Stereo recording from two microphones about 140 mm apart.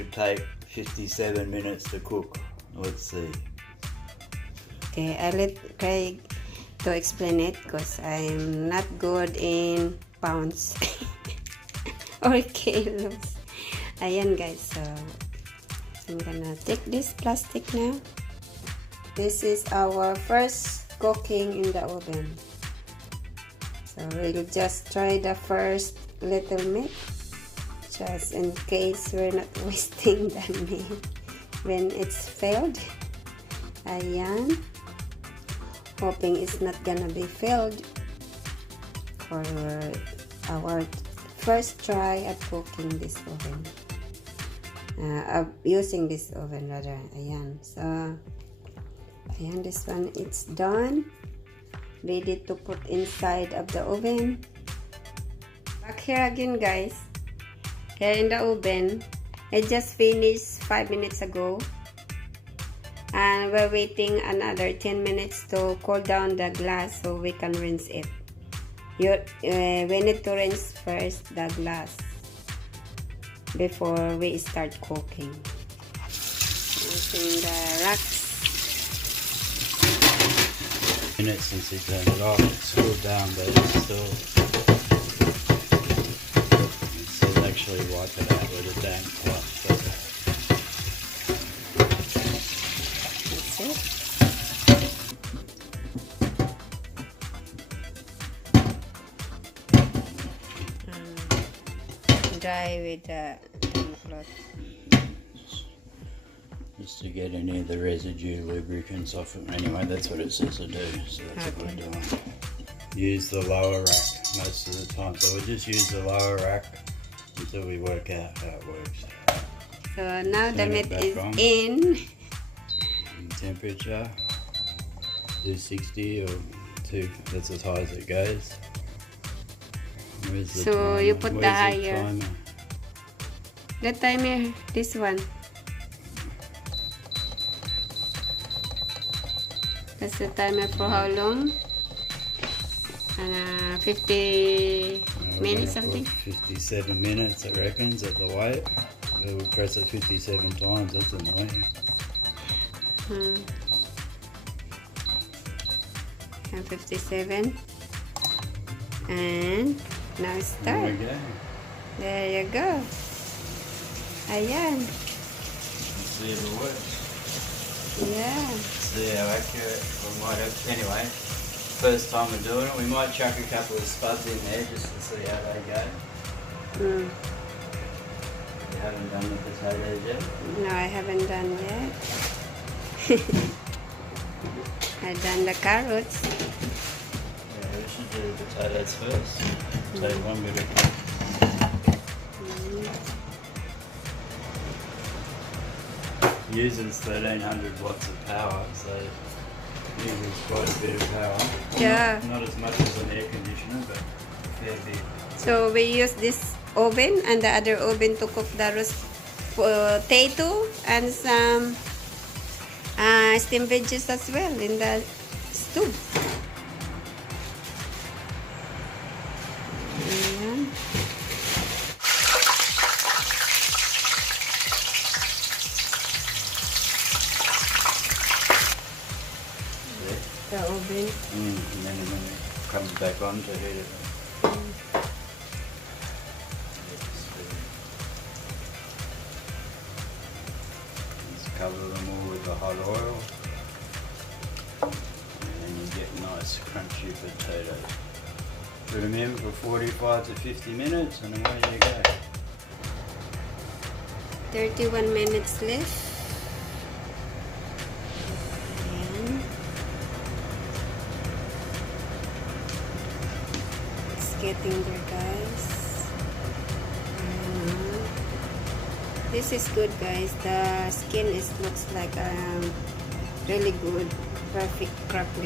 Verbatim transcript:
It take fifty-seven minutes to cook. Let's see. Okay, I let Craig to explain it because I'm not good in pounds or kilos. Ayan guys, so I'm gonna take this plastic now. This is our first cooking in the oven. So we'll just try the first little meat, just in case we're not wasting the meat when it's failed. Ayan. Hoping it's not gonna be failed for our first try at cooking this oven. Uh, using this oven rather. Ayan. So, ayan, this one, it's done. Ready to put inside of the oven. Back here again, guys. Here in the oven. I just finished five minutes ago. And we're waiting another ten minutes to cool down the glass so we can rinse it. You, uh, we need to rinse first the glass before we start cooking. Using the racks. Minutes since we turned it off, it's cooled down, but it's still. It says actually wipe it out with a damp cloth. So. That's it. Dry with the cloth. Just to get any of the residue lubricants off it. Anyway, that's what it says to do, so that's okay. What we're doing. Use the lower rack most of the time, so we'll just use the lower rack until we work out how it works. So now the meat is on. in. in temperature two sixty or two, that's as high as it goes. So timer? You put Where's the higher. The timer? The timer, this one. That's the timer for how long? And uh, fifty uh, minutes something? fifty-seven minutes, it reckons, at the weight. We'll press it fifty-seven times, that's annoying. Hmm. And fifty-seven. And now start. There you go. There you go. Ayan. Let's see if it works. Yeah. Let's see how accurate we might have. Anyway, first time we're doing it, we might chuck a couple of spuds in there just to see how they go. Mm. You haven't done the potatoes yet? No, I haven't done yet. I've done the carrots. Yeah, we should do the potatoes first. Mm. Take one bit of uses thirteen hundred watts of power, so it uses quite a bit of power. Yeah. Not, not as much as an air conditioner, but a fair bit. So we use this oven and the other oven to cook the roast potato and some uh, steamed veggies as well in the stove. The oven. Mm, and then when it comes back on to heat it. Mm. Just cover them all with the hot oil. And then you get nice crunchy potatoes. Put them in for forty-five to fifty minutes and away you go. thirty-one minutes left. Getting there, guys. Uh, this is good, guys. The skin is looks like um really good, perfect crackling.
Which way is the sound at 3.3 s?
Centre (ahead or behind).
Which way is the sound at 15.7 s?
Centre (ahead or behind).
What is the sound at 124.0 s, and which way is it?
Cash register, centre (ahead or behind).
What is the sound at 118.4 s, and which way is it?
Music, centre (ahead or behind).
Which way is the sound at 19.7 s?
20° right (ahead or behind).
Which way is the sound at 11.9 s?
5° right (ahead or behind).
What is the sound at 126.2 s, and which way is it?
Music, centre (ahead or behind).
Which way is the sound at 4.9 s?
10° right (ahead or behind).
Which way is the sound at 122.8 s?
Centre (ahead or behind).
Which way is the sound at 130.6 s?
5° right (ahead or behind).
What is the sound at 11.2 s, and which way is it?
Music, centre (ahead or behind).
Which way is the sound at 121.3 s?
5° right (ahead or behind).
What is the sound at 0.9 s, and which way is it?
Speech, 45° left (ahead or behind).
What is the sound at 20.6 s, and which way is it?
Speech, centre (ahead or behind).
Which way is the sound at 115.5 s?
90° left.